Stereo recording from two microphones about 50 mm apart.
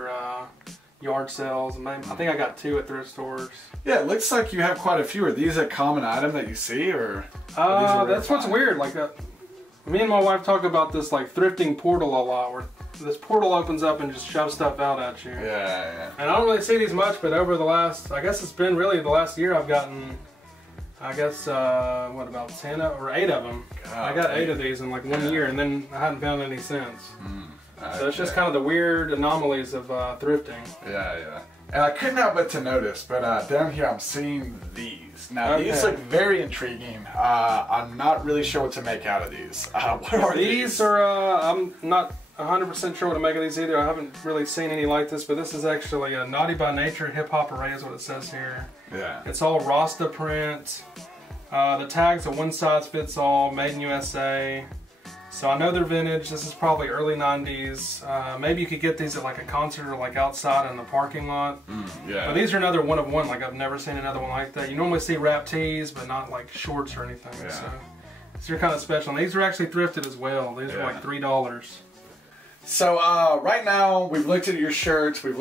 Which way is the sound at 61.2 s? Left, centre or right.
Centre.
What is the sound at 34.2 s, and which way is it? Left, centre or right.
Speech, centre.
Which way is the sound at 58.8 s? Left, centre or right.
Centre.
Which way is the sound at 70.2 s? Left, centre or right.
Right.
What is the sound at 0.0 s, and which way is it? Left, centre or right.
Music, centre.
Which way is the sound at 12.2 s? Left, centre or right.
Centre.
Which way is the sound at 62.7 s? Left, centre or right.
Centre.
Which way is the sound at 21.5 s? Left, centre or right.
Centre.